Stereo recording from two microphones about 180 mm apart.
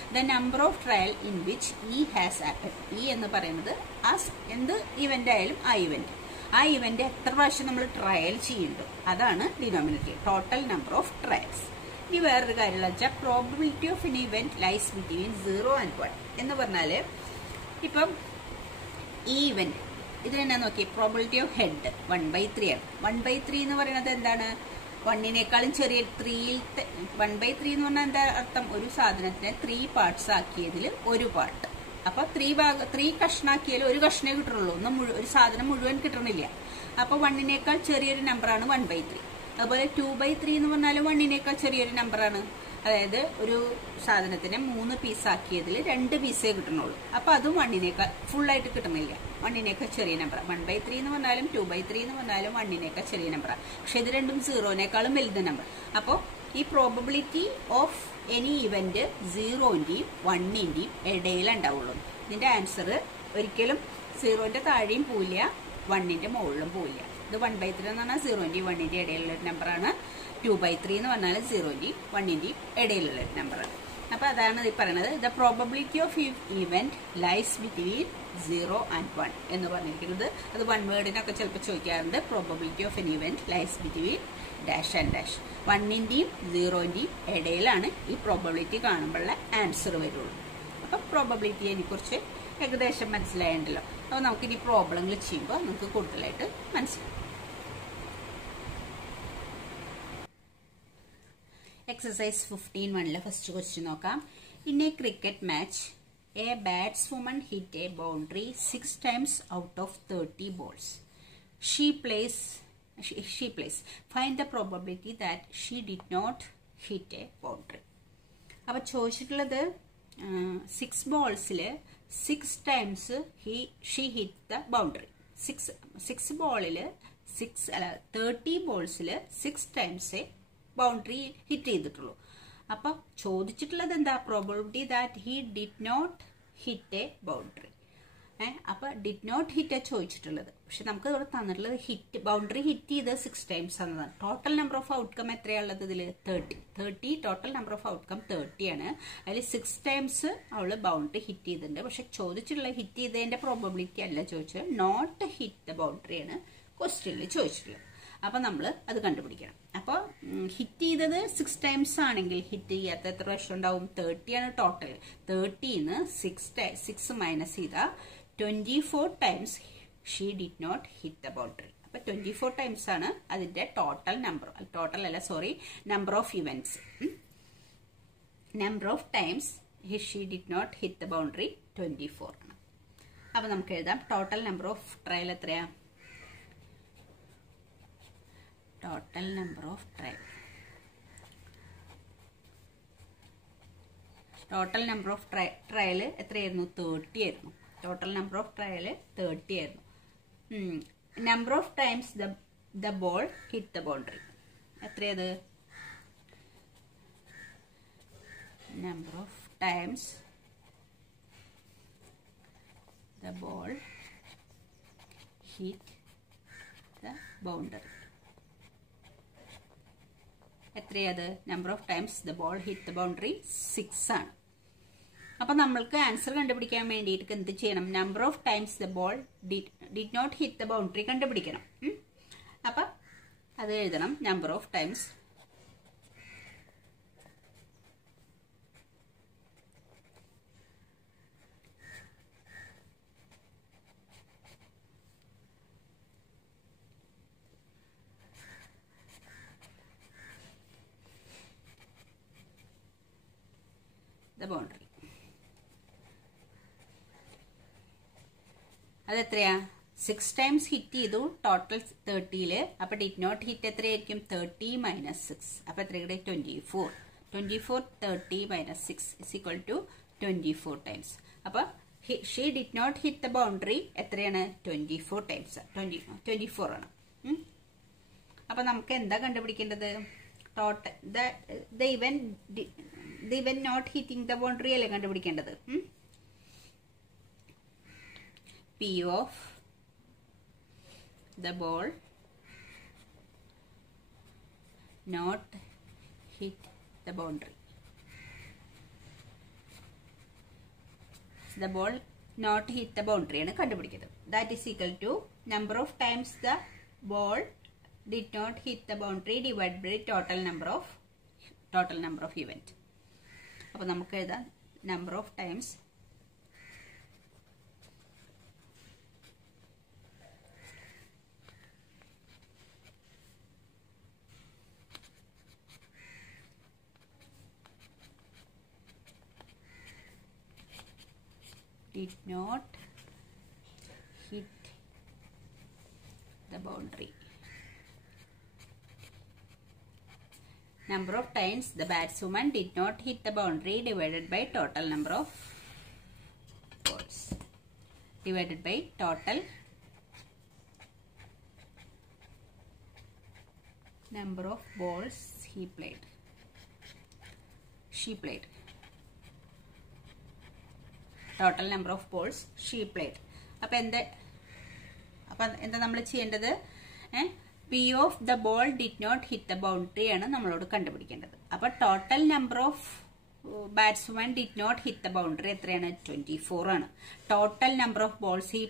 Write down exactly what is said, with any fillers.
The number of trial in which E has acted. E എന്ന് പറയുന്നത് as എന്ത് event ആയാലും ആ ഇവന്റ് ആ ഇവന്റ് എത്ര പ്രാവശ്യം നമ്മൾ ട്രയൽ ചെയ്യുന്നുണ്ടോ അതാണ് denominator. Total number of trials. ഇനി വേറൊരു കാര്യമുള്ള വെച്ചാൽ probability of N event lies between zero and one എന്ന് പറഞ്ഞാൽ ഇപ്പം ഈ ഇവന്റ് ഇത് തന്നെ നോക്കി probability of head one by three ആണ്. വൺ ബൈ ത്രീ എന്ന് പറയുന്നത് എന്താണ്? വണ്ണിനേക്കാളും ചെറിയ ത്രീയിലത്തെ വൺ ബൈ ത്രീ എന്ന് പറഞ്ഞാൽ എന്താ അർത്ഥം? ഒരു സാധനത്തിനെ ത്രീ പാർട്സ് ആക്കിയതിൽ ഒരു പാർട്ട്. അപ്പൊ ത്രീ ഭാഗം ത്രീ കഷ്ണാക്കിയാലും ഒരു കഷ്ണേ കിട്ടുള്ളൂ, ഒന്നും ഒരു സാധനം മുഴുവൻ കിട്ടണില്ല. അപ്പൊ വണ്ണിനേക്കാൾ ചെറിയൊരു നമ്പറാണ് വൺ ബൈ ത്രീ. അതുപോലെ ടു ബൈ ത്രീ എന്ന് പറഞ്ഞാലും വണ്ണിനേക്കാൾ ചെറിയൊരു നമ്പറാണ്. അതായത് ഒരു സാധനത്തിനെ മൂന്ന് പീസാക്കിയതിൽ രണ്ട് പീസേ കിട്ടണുള്ളൂ. അപ്പൊ അതും വണ്ണിനേക്കാൾ ഫുള്ളായിട്ട് കിട്ടണില്ല, വണ്ണിനേക്കാൾ ചെറിയ നമ്പറാണ്. വൺ ബൈ ത്രീ എന്ന് പറഞ്ഞാലും ടു ബൈ ത്രീ എന്ന് പറഞ്ഞാലും വണ്ണിനേക്കാൾ ചെറിയ നമ്പറാണ്. പക്ഷെ ഇത് രണ്ടും സീറോനേക്കാളും വലുത് നമ്പർ. അപ്പോൾ ഈ പ്രോബബിലിറ്റി ഓഫ് എനി ഇവന്റ് സീറോന്റെയും വണ്ണിന്റെയും ഇടയിലുണ്ടാവുള്ളൂ. ഇതിന്റെ ആൻസർ ഒരിക്കലും സീറോന്റെ താഴെയും പോവില്ല, വണ്ണിന്റെ മുകളിലും പോവില്ല. ഇത് വൺ ബൈ ത്രീ എന്ന് പറഞ്ഞാൽ സീറോന്റെയും വണ്ണിന്റെ ഇടയിലുള്ള ഒരു നമ്പറാണ്. ടു ബൈ ത്രീ എന്ന് പറഞ്ഞാൽ സീറോന്റെയും വണ്ണിന്റെയും ഇടയിലുള്ള ഒരു നമ്പറാണ്. അപ്പൊ അതാണ് ഈ പറയുന്നത് the probability of event lies between zero and one എന്ന് പറഞ്ഞിരിക്കുന്നത്. അത് വൺ വേർഡിനൊക്കെ ചിലപ്പോൾ ചോദിക്കാറുണ്ട്. Probability of N event lies between dash and dash. വണ്ണിന്റെയും സീറോന്റെയും ഇടയിലാണ് ഈ പ്രോബബിലിറ്റി കാണുമ്പോഴുള്ള ആൻസർ വരുള്ളൂ. അപ്പൊ പ്രോബബിലിറ്റിയെ കുറിച്ച് ഏകദേശം മനസ്സിലായിട്ടുണ്ടല്ലോ. അപ്പോൾ നമുക്കിനി പ്രോബ്ലങ്ങൾ ചെയ്യുമ്പോൾ നമുക്ക് കൂടുതലായിട്ട് മനസ്സിലാവും. എക്സസൈസ് ഫിഫ്റ്റീൻ വണ്ണിലെ ഫസ്റ്റ് ക്വസ്റ്റ്യൻ നോക്കാം. In A cricket match A ബാറ്റ്സ്വുമൺ hit A boundary six times out of thirty balls. She place she place find the probability that she did not hit A boundary. അപ്പൊ ചോദിച്ചിട്ടുള്ളത് six ബോൾസിൽ six times he she hit the boundary. Six six ബോളിൽ six അല്ല thirty ബോൾസിൽ six ടൈംസേ boundary hit ചെയ്തിട്ടുള്ളൂ. അപ്പൊ ചോദിച്ചിട്ടുള്ളത് എന്താ? Probability that he did not hit A boundary. ഏഹ് അപ്പൊ did not hit ചോദിച്ചിട്ടുള്ളത്. പക്ഷെ നമുക്ക് ഇവിടെ തന്നിട്ടുള്ളത് ഹിറ്റ് ബൗണ്ടറി ഹിറ്റ് ചെയ്ത് സിക്സ് ടൈംസ് എന്നതാണ്. ടോട്ടൽ നമ്പർ ഓഫ് ഔട്ട്കം എത്രയാണുള്ളത് ഇതിൽ? Thirty. Thirty total number of outcome thirty ആണ്. അതിൽ സിക്സ് ടൈംസ് അവള് ബൗണ്ടറി ഹിറ്റ് ചെയ്തിട്ടുണ്ട്. പക്ഷെ ചോദിച്ചിട്ടുള്ള ഹിറ്റ് ചെയ്തതിന്റെ പ്രോബബിലിറ്റി അല്ല ചോദിച്ചത്, നോട്ട് ഹിറ്റ് ദ ബൗണ്ടറിയാണ് ക്വസ്റ്റ്യനിൽ ചോദിച്ചിട്ടുള്ളത്. അപ്പൊ നമ്മൾ അത് കണ്ടുപിടിക്കണം. അപ്പോൾ ഹിറ്റ് ചെയ്തത് സിക്സ് ടൈംസ് ആണെങ്കിൽ ഹിറ്റ് ചെയ്യാത്ത എത്ര പ്രാവശ്യം ഉണ്ടാവും? തേർട്ടി ആണ് ടോട്ടൽ. തേർട്ടിന്ന് സിക്സ് സിക്സ് മൈനസ് ചെയ്താൽ twenty four times she did not hit the boundary. അപ്പൊ ട്വന്റി ഫോർ ടൈംസ് ആണ് അതിന്റെ ടോട്ടൽ നമ്പർ. ടോട്ടൽ അല്ല sorry number of events. Number of times she did not hit the boundary twenty four ആണ്. അപ്പൊ നമുക്ക് എഴുതാം total number of trial എത്രയാ? Total number of trial. Total number of tri trial എത്രയായിരുന്നു? Thirty ആയിരുന്നു. Total number of trial thirty ആയിരുന്നു. number of times the the ball hit the boundary. എത്രയത്? number of times the ball hit the boundary. എത്രയത്? number of times the ball hit the boundary six ആണ്. അപ്പോൾ നമ്മൾക്ക് answer കണ്ടുപിടിക്കാൻ വേണ്ടിയിട്ട് എന്ത് ചെയ്യണം? Number of times the ball did did not hit the boundary കണ്ടുപിടിക്കണം. അപ്പം അത് എഴുതണം. Number of times the boundary. അത് എത്രയാ? സിക്സ് ടൈംസ് ഹിറ്റ് ചെയ്തു, ടോട്ടൽ തേർട്ടിയില്. അപ്പൊ ഡിഡ് നോട്ട് ഹിറ്റ് എത്രയായിരിക്കും? Thirty minus six. അപ്പൊ എത്ര? Twenty four. Twenty four thirty minus six is equal to twenty four times. അപ്പൊ she did not hit the boundary എത്രയാണ്? Twenty four times. Twenty twenty four ആണ്. അപ്പൊ നമുക്ക് എന്താ കണ്ടുപിടിക്കേണ്ടത്? Total the event the event not hitting the boundary അല്ലേ കണ്ടുപിടിക്കേണ്ടത്. P of the ball not hit the boundary. The ball not hit the boundary ആണ് കണ്ടുപിടിക്കുന്നത്. That is equal to number of times the ball did not hit the boundary divided by total number of total number of event. അപ്പോൾ നമുക്ക് എഴുതാം number of times did not hit the boundary. Number of times the batswoman did not hit the boundary divided by total number of balls. Divided by total number of balls he played. She played. Total number of balls she played. അപ്പോൾ എന്താ അപ്പം എന്താ നമ്മൾ ചെയ്യേണ്ടത്? P of the ball did not hit the boundary ആണ് നമ്മളോട് കണ്ടുപിടിക്കേണ്ടത്. അപ്പോൾ total number of batsman did not hit the boundary എത്രയാണ്? ട്വന്റി ഫോർ ആണ്. Total number of balls he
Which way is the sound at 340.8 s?
65° right (ahead or behind).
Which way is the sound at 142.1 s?
60° right (ahead or behind).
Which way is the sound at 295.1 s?
65° right (ahead or behind).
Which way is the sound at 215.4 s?
65° right (ahead or behind).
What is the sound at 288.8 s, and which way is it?
Speech, 65° right (ahead or behind).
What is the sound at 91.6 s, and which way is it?
A woman's voice, 65° right (ahead or behind).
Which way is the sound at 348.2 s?
60° right (ahead or behind).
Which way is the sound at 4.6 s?
60° right (ahead or behind).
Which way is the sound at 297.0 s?
65° right (ahead or behind).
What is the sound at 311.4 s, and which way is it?
A woman's voice, 65° right (ahead or behind).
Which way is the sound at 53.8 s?
65° right (ahead or behind).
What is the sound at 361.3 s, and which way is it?
A woman's voice, 60° right (ahead or behind).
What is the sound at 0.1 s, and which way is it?
A woman's voice, 65° right (ahead or behind).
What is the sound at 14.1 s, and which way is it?
A woman's voice, 65° right (ahead or behind).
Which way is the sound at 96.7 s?
65° right (ahead or behind).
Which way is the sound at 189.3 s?
65° right (ahead or behind).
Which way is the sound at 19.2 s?
65° right (ahead or behind).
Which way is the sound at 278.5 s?
60° right (ahead or behind).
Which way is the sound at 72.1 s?
65° right (ahead or behind).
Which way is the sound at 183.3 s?
55° right (ahead or behind).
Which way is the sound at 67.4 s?
65° right (ahead or behind).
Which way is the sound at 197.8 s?
55° right (ahead or behind).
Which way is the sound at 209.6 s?
65° right (ahead or behind).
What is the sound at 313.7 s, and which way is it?
Speech, 55° right (ahead or behind).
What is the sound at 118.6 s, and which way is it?
A woman's voice, 60° right (ahead or behind).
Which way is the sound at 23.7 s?
60° right (ahead or behind).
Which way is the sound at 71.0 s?
65° right (ahead or behind).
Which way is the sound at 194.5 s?
70° right (ahead or behind).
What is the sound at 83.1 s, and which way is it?
A woman's voice, 70° right (ahead or behind).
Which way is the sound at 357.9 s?
60° right (ahead or behind).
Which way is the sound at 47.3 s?
60° right (ahead or behind).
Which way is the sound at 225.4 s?
65° right (ahead or behind).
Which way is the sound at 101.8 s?
70° right (ahead or behind).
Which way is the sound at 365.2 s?
60° right (ahead or behind).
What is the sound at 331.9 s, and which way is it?
A woman's voice, 60° right (ahead or behind).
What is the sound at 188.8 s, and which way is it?
Speech, 65° right (ahead or behind).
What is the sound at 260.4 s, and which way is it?
Speech, 65° right (ahead or behind).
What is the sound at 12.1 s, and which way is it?
A woman's voice, 65° right (ahead or behind).